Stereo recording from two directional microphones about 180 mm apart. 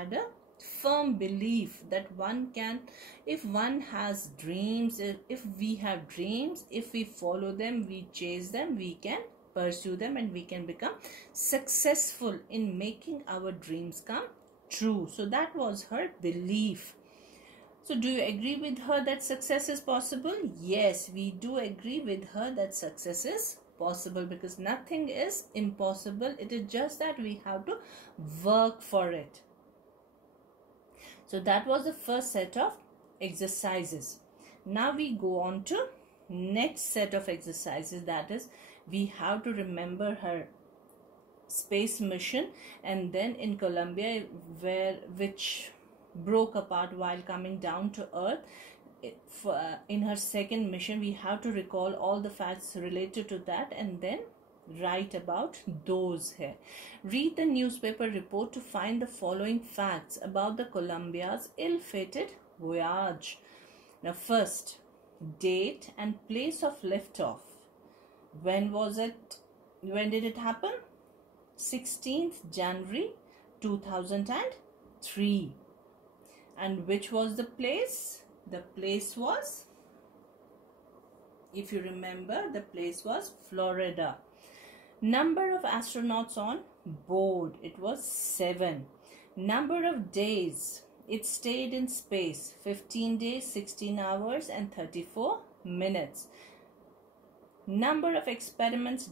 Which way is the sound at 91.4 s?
40° right (ahead or behind).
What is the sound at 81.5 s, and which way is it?
Speech, 50° right (ahead or behind).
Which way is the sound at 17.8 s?
40° right (ahead or behind).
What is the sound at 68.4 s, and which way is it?
Speech, 40° right (ahead or behind).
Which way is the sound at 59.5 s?
45° right (ahead or behind).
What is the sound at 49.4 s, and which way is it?
Speech, 45° right (ahead or behind).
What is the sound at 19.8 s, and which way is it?
Speech, 50° right (ahead or behind).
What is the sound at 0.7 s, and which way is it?
Speech, 55° right (ahead or behind).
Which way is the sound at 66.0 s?
45° right (ahead or behind).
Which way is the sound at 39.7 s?
40° right (ahead or behind).